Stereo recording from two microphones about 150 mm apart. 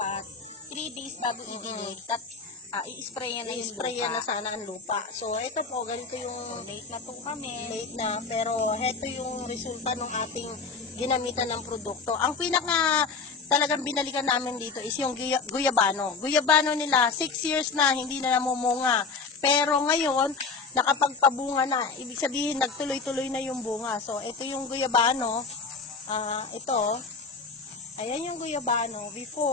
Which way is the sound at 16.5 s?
10° left (ahead or behind).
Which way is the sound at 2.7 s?
35° left (ahead or behind).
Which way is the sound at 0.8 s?
50° left (ahead or behind).